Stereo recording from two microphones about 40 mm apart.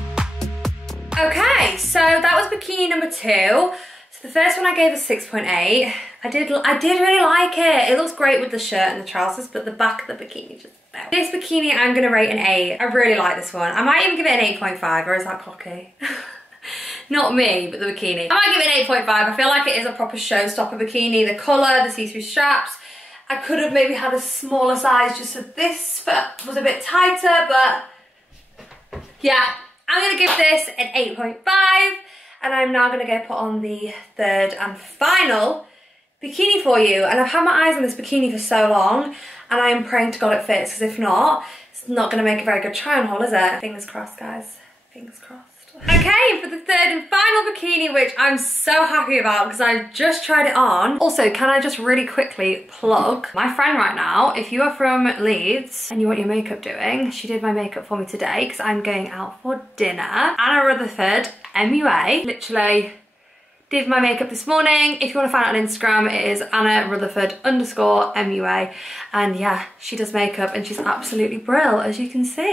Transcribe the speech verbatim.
Okay, so that was bikini number two. So the first one I gave a six point eight. I did I did really like it. It looks great with the shirt and the trousers, but the back of the bikini just fell. This bikini I'm gonna rate an eight. I really like this one. I might even give it an eight point five, or is that cocky? Not me, but the bikini. I might give it an eight point five. I feel like it is a proper showstopper bikini. The colour, the see-through straps. I could have maybe had a smaller size just so this was a bit tighter, but yeah. I'm gonna give this an eight point five, and I'm now gonna go put on the third and final bikini for you. And I've had my eyes on this bikini for so long, and I am praying to God it fits, because if not, it's not gonna make a very good try on haul, is it? Fingers crossed, guys, fingers crossed. Okay, for the third and final bikini, which I'm so happy about because I've just tried it on. Also, can I just really quickly plug my friend right now? If you are from Leeds and you want your makeup doing, she did my makeup for me today because I'm going out for dinner. Anna Rutherford, M U A, literally did my makeup this morning. If you want to find out on Instagram, it is Anna Rutherford underscore M U A. And yeah, she does makeup and she's absolutely brill, as you can see.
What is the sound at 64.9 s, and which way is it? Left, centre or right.
Speech, centre.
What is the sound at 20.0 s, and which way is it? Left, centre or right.
Speech, right.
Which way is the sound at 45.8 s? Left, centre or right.
Centre.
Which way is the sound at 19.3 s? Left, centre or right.
Centre.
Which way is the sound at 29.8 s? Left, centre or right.
Centre.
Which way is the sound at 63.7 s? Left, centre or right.
Centre.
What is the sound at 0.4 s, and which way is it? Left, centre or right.
Music, centre.